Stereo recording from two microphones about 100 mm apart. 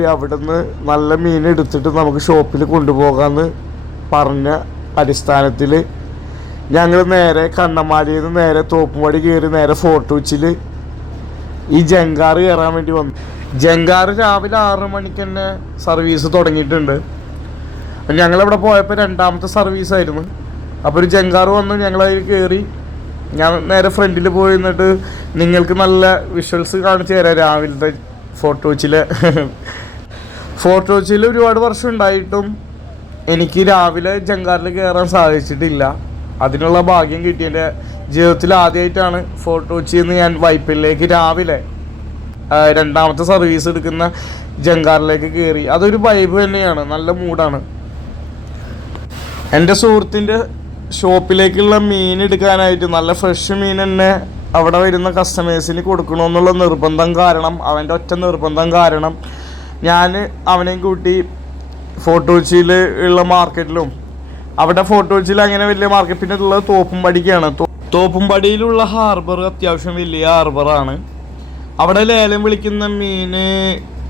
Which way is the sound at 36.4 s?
20° left (ahead or behind).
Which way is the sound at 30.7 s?
50° left (ahead or behind).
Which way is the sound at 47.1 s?
50° left (ahead or behind).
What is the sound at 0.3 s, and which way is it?
Speech, 35° left (ahead or behind).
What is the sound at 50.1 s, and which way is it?
Speech, 30° left (ahead or behind).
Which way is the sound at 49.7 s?
45° left (ahead or behind).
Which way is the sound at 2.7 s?
15° left (ahead or behind).